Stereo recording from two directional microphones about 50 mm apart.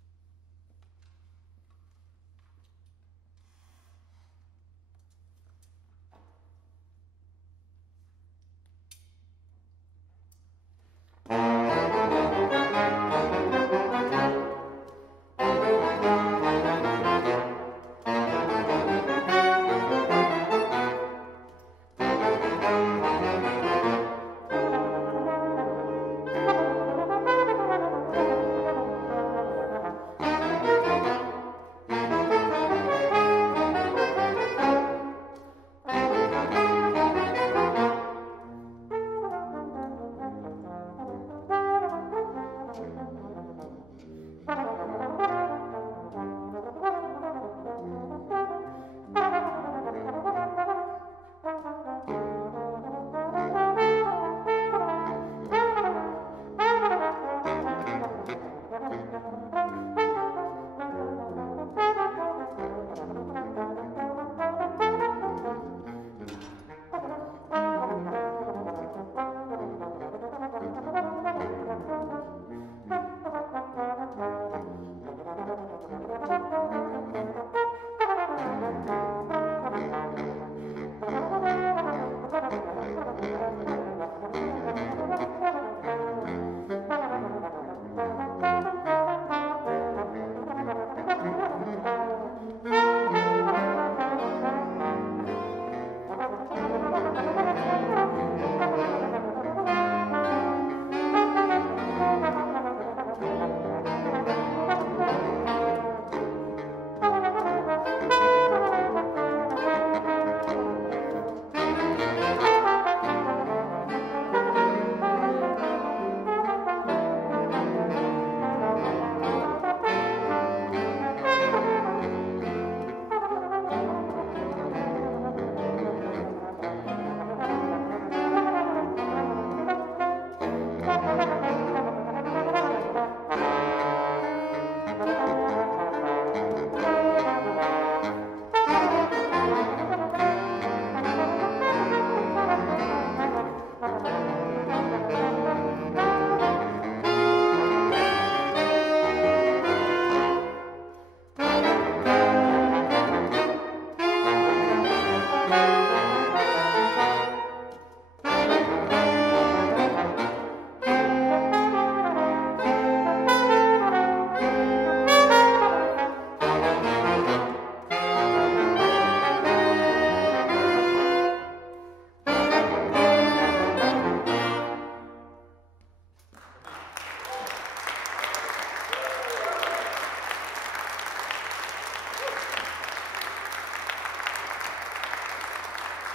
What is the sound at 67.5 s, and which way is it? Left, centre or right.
Brass instrument, right.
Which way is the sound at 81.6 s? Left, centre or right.
Right.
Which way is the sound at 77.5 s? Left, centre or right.
Right.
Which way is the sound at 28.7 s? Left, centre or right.
Centre.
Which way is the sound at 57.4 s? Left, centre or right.
Centre.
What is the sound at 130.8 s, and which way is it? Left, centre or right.
Brass instrument, right.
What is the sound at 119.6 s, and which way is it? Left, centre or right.
Brass instrument, right.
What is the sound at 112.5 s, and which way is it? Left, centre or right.
Brass instrument, right.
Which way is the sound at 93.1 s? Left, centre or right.
Right.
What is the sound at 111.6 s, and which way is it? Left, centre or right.
Music, centre.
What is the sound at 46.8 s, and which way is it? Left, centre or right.
Brass instrument, right.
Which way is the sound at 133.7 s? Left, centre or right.
Centre.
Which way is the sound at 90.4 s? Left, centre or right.
Right.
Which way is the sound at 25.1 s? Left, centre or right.
Right.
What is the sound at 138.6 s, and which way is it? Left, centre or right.
Brass instrument, centre.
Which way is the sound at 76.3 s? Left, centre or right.
Right.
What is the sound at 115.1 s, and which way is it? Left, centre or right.
Brass instrument, centre.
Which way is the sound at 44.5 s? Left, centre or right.
Right.